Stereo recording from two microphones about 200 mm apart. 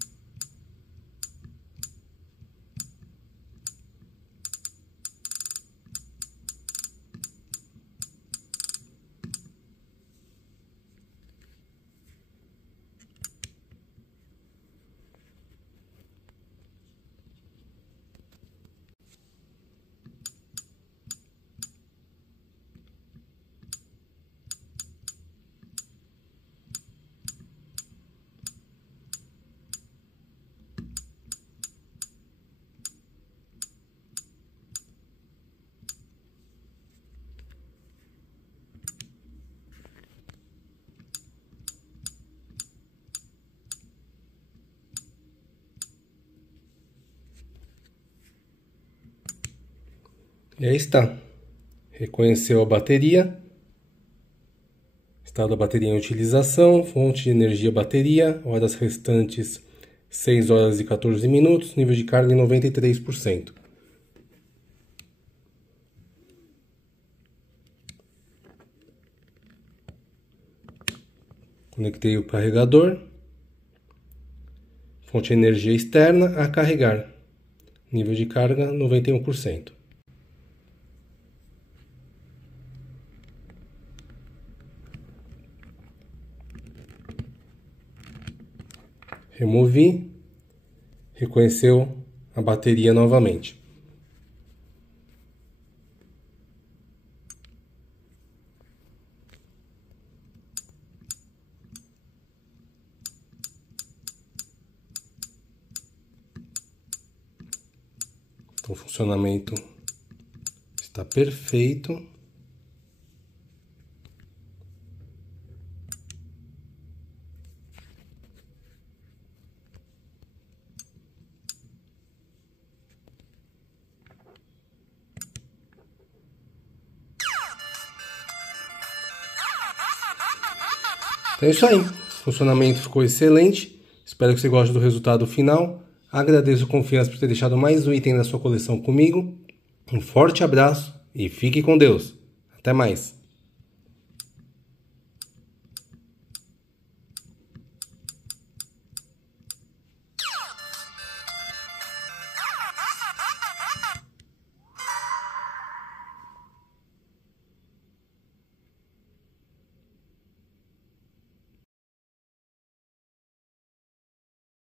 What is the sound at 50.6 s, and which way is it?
Speech, centre (ahead or behind).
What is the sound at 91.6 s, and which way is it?
Speech, 5° left (ahead or behind).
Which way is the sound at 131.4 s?
Centre (ahead or behind).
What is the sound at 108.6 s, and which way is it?
Speech, centre (ahead or behind).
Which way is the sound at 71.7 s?
5° left (ahead or behind).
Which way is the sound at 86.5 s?
20° right (ahead or behind).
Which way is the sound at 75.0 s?
Centre (ahead or behind).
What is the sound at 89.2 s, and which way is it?
Speech, 5° left (ahead or behind).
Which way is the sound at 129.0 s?
30° right (ahead or behind).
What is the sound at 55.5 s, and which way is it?
Speech, centre (ahead or behind).